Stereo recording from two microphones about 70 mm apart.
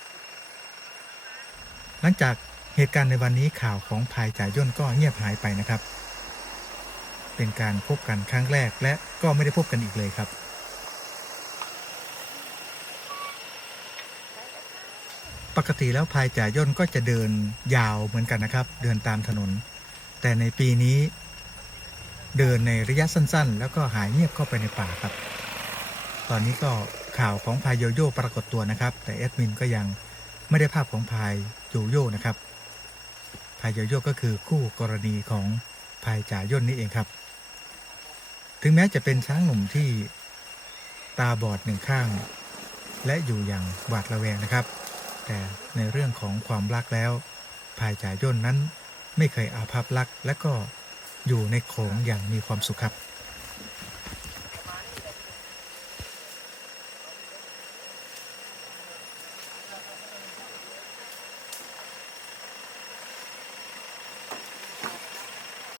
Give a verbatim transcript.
หลังจากเหตุการณ์ในวันนี้ข่าวของพายจ่ายย่นก็เงียบหายไปนะครับเป็นการพบกันครั้งแรกและก็ไม่ได้พบกันอีกเลยครับปกติแล้วพายจ่ายย่นก็จะเดินยาวเหมือนกันนะครับเดินตามถนนแต่ในปีนี้เดินในระยะสั้นๆแล้วก็หายเงียบเข้าไปในป่าครับตอนนี้ก็ข่าวของพายโยโย่ปรากฏตัวนะครับแต่แอดมินก็ยังไม่ได้ภาพของพายโยโย่นะครับพายโยโย่ก็คือคู่กรณีของพายจ่ายย่นนี่เองครับถึงแม้จะเป็นช้างหนุ่มที่ตาบอดหนึ่งข้างและอยู่อย่างหวาดระแวงนะครับแต่ในเรื่องของความรักแล้วพายจ่ายย่นนั้นไม่เคยอาภัพรักและก็อยู่ในโขงอย่างมีความสุขครับ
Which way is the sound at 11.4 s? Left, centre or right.
Right.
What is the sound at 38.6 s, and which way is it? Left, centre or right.
Speech, centre.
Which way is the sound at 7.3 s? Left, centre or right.
Centre.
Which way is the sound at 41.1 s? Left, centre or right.
Centre.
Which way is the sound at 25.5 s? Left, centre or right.
Right.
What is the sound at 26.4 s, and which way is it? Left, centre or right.
Speech, right.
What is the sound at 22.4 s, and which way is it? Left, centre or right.
Speech, centre.